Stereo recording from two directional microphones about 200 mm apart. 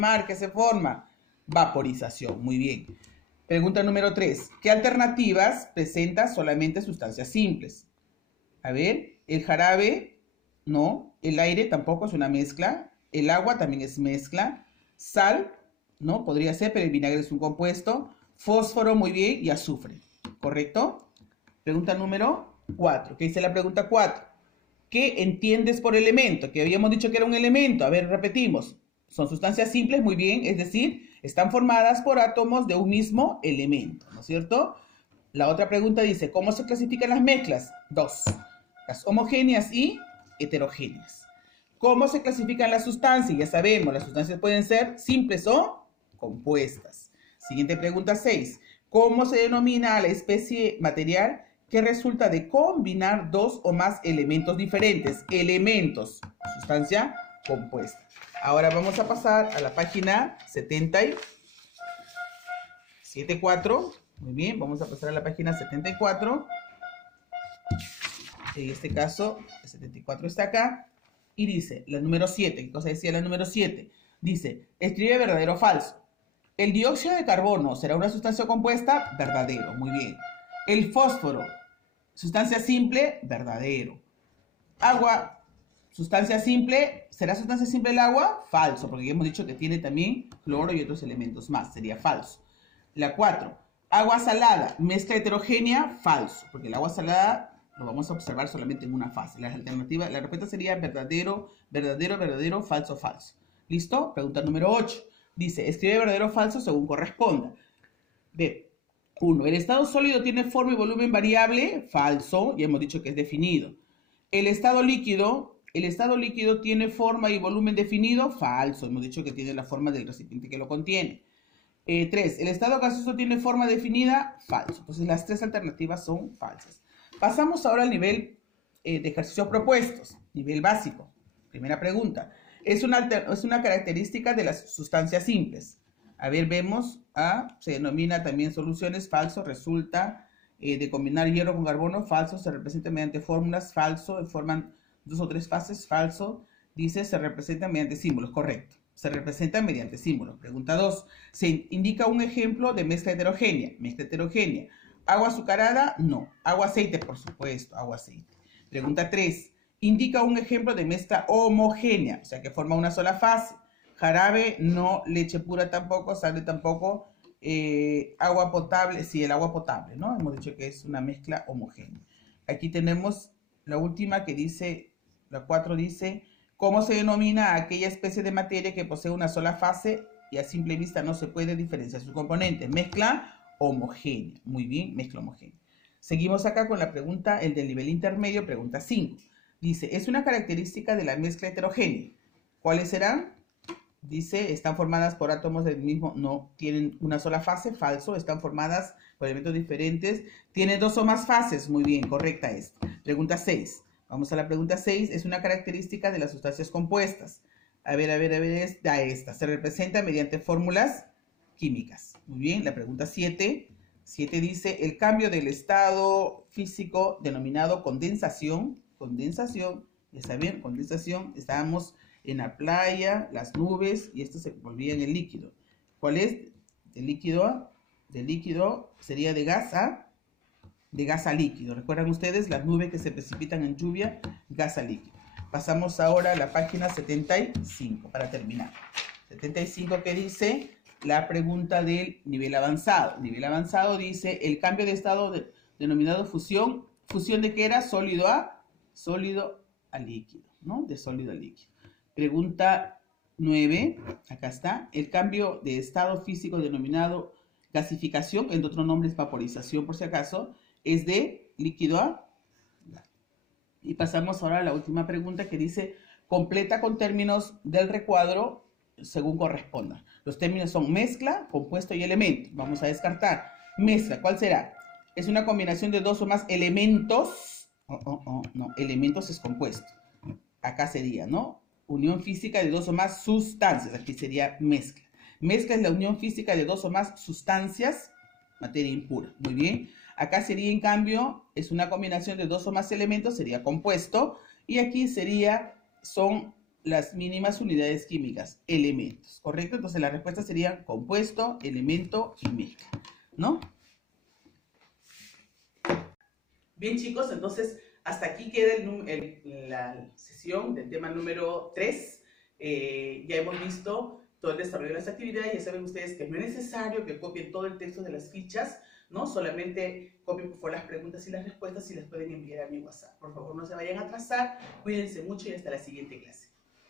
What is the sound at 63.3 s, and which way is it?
Speech, 55° left (ahead or behind).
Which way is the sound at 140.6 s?
50° left (ahead or behind).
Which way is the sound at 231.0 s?
45° left (ahead or behind).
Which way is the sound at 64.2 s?
45° left (ahead or behind).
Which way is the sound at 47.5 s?
50° left (ahead or behind).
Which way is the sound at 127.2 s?
50° left (ahead or behind).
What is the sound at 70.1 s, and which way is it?
Speech, 45° left (ahead or behind).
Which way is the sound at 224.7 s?
45° left (ahead or behind).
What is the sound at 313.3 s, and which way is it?
Speech, centre (ahead or behind).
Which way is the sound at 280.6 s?
50° left (ahead or behind).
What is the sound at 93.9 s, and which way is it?
Speech, 45° left (ahead or behind).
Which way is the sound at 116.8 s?
50° left (ahead or behind).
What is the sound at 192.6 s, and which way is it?
Speech, 50° left (ahead or behind).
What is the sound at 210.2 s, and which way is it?
Speech, 50° left (ahead or behind).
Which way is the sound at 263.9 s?
50° left (ahead or behind).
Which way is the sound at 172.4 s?
50° left (ahead or behind).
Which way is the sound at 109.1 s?
50° left (ahead or behind).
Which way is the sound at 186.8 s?
50° left (ahead or behind).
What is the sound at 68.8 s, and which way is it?
Speech, 40° left (ahead or behind).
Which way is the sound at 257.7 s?
50° left (ahead or behind).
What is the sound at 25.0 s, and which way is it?
Speech, 45° left (ahead or behind).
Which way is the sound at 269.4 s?
45° left (ahead or behind).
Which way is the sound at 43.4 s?
50° left (ahead or behind).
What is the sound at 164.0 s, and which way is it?
Speech, 45° left (ahead or behind).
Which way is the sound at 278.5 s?
50° left (ahead or behind).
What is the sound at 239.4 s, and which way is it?
Speech, 50° left (ahead or behind).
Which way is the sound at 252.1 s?
50° left (ahead or behind).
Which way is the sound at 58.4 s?
45° left (ahead or behind).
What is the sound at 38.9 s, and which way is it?
Speech, 50° left (ahead or behind).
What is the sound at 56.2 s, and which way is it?
Speech, 15° right (ahead or behind).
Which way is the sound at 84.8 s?
50° left (ahead or behind).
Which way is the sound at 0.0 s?
50° left (ahead or behind).